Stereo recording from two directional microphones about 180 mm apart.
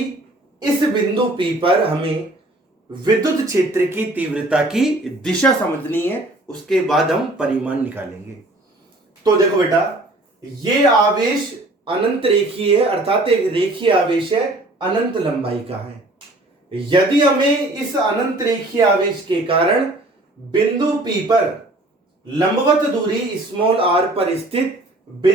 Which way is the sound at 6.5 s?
Centre (ahead or behind).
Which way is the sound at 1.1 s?
30° right (ahead or behind).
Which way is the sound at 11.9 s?
30° right (ahead or behind).